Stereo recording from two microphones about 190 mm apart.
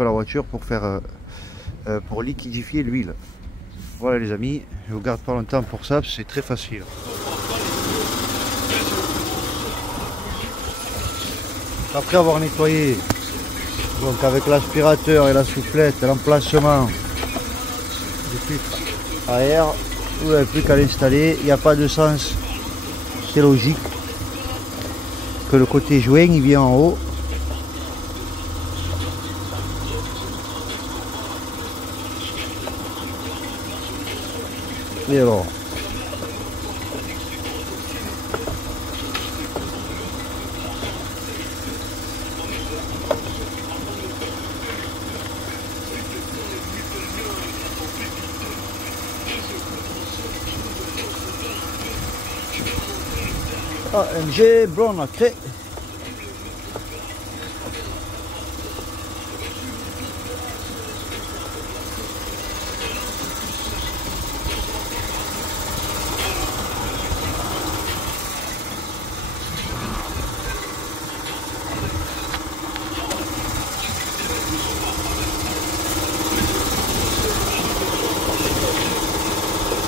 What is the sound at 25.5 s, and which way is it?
Speech, 5° left (ahead or behind).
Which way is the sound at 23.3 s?
15° right (ahead or behind).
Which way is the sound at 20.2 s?
10° right (ahead or behind).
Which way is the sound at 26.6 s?
25° left (ahead or behind).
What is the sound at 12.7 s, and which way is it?
Speech, 60° right (ahead or behind).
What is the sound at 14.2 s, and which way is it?
Speech, 5° left (ahead or behind).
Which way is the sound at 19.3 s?
15° right (ahead or behind).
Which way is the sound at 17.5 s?
60° right (ahead or behind).